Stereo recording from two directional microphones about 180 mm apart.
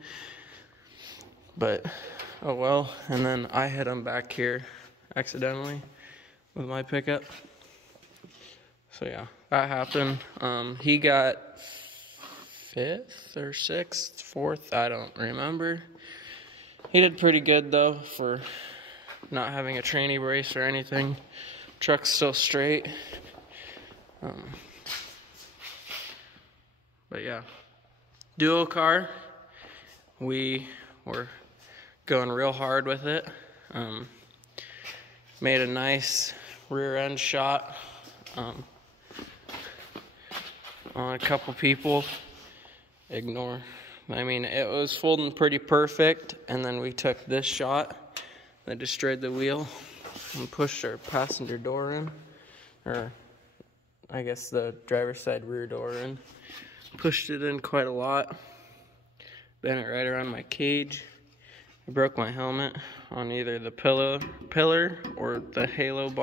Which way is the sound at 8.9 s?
5° left (ahead or behind).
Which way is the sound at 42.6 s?
10° right (ahead or behind).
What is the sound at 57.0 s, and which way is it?
Speech, 15° right (ahead or behind).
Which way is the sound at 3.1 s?
15° right (ahead or behind).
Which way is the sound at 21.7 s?
35° right (ahead or behind).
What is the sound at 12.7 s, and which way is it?
Speech, 25° right (ahead or behind).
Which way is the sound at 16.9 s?
45° right (ahead or behind).